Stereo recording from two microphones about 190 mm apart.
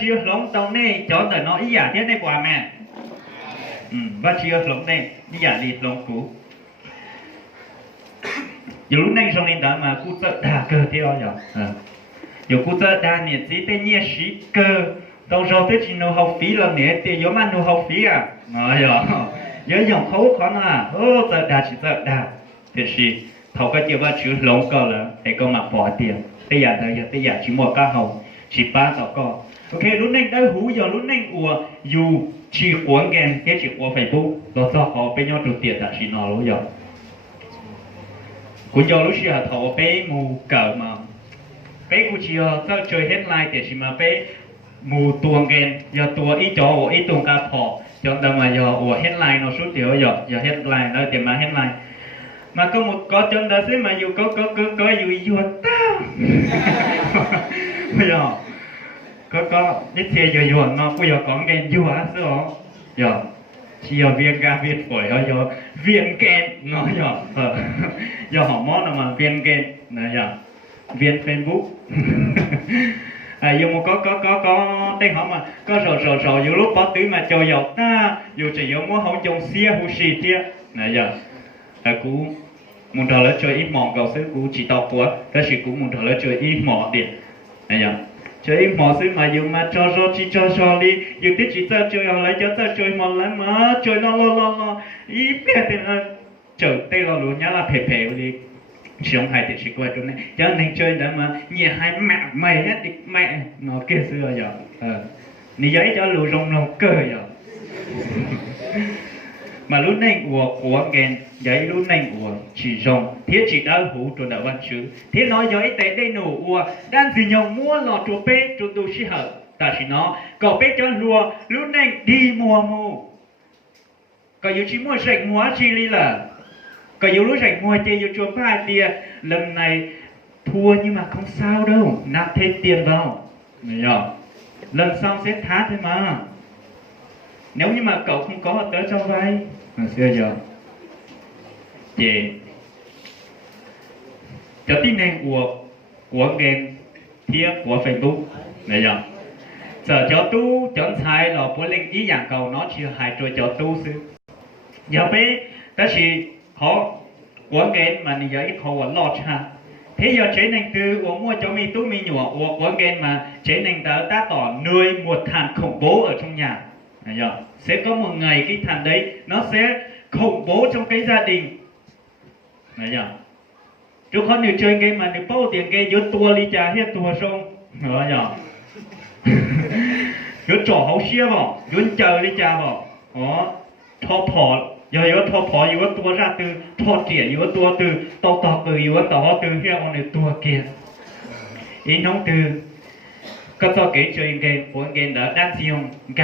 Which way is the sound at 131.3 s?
55° left (ahead or behind).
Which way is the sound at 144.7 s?
55° left (ahead or behind).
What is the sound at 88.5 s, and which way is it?
Speech, 60° left (ahead or behind).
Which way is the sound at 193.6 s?
55° left (ahead or behind).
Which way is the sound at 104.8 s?
55° left (ahead or behind).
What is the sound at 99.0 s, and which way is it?
Speech, 55° left (ahead or behind).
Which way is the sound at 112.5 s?
60° left (ahead or behind).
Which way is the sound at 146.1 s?
55° left (ahead or behind).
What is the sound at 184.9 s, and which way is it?
Speech, 55° left (ahead or behind).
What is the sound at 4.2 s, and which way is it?
Speech, 55° left (ahead or behind).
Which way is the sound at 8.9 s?
55° left (ahead or behind).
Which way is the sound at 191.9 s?
55° left (ahead or behind).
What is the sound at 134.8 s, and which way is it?
Speech, 55° left (ahead or behind).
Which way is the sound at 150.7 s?
55° left (ahead or behind).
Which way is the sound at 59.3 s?
60° left (ahead or behind).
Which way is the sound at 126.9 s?
55° left (ahead or behind).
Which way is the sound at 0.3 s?
55° left (ahead or behind).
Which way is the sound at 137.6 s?
55° left (ahead or behind).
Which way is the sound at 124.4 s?
55° left (ahead or behind).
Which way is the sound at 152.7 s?
55° left (ahead or behind).